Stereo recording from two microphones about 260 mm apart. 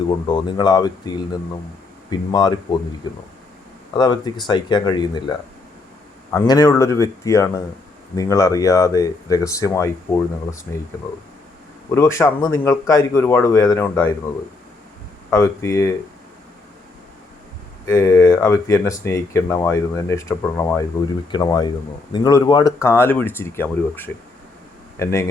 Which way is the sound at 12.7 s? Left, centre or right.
Centre.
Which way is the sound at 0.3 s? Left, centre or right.
Centre.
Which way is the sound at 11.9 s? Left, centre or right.
Centre.